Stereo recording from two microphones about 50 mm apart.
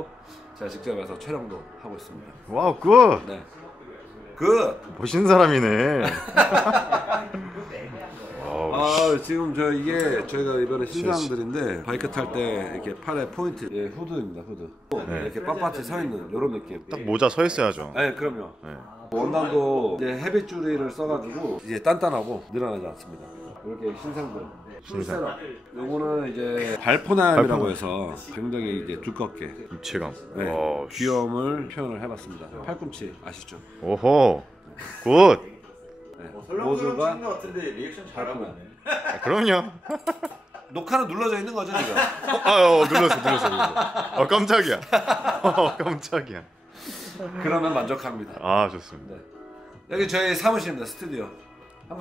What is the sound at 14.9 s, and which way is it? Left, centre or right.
A man's voice, centre.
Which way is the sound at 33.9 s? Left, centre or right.
Centre.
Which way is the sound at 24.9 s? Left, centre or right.
Centre.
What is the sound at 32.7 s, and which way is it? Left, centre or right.
Speech, centre.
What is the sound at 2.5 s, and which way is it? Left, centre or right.
Speech, centre.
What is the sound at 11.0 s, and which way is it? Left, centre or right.
Speech, centre.